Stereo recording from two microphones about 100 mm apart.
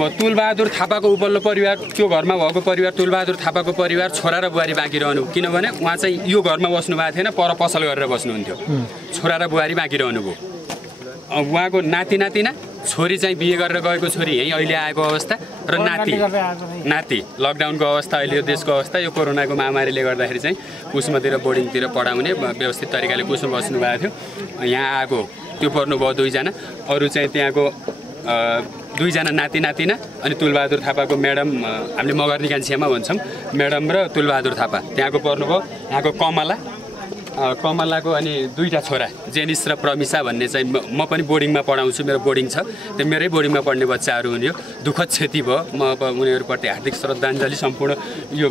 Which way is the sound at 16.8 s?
Centre (ahead or behind).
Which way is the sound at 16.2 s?
20° left (ahead or behind).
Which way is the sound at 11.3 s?
5° right (ahead or behind).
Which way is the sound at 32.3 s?
5° left (ahead or behind).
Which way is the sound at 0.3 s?
5° right (ahead or behind).